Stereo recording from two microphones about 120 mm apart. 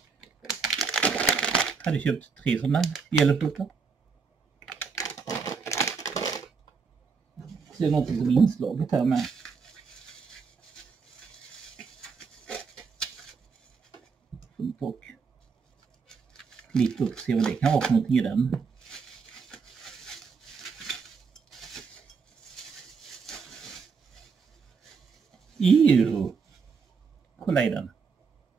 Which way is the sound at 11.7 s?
5° left (ahead or behind).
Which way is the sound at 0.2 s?
Centre (ahead or behind).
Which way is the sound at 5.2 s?
30° left (ahead or behind).